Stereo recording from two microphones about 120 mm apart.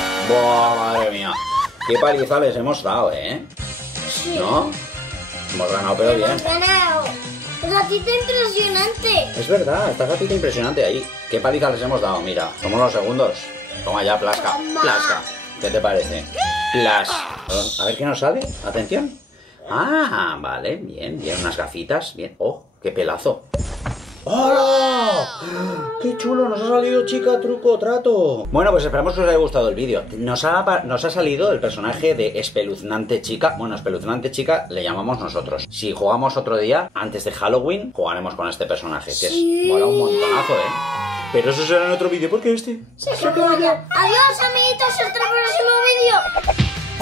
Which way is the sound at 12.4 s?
20° right (ahead or behind).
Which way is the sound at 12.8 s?
Centre (ahead or behind).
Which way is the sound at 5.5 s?
20° right (ahead or behind).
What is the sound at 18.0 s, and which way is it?
Speech, 5° right (ahead or behind).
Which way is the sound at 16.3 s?
Centre (ahead or behind).